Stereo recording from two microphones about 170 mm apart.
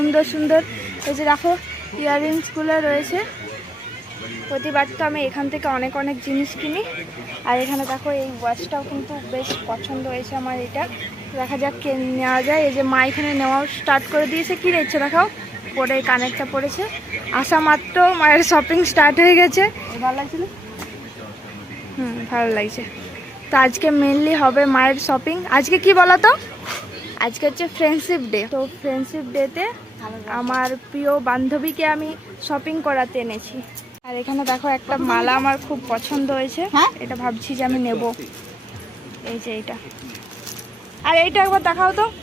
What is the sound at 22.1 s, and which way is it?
A woman's voice, 5° left (ahead or behind).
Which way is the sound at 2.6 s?
Centre (ahead or behind).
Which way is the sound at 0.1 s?
10° left (ahead or behind).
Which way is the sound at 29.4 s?
5° right (ahead or behind).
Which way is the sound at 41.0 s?
5° left (ahead or behind).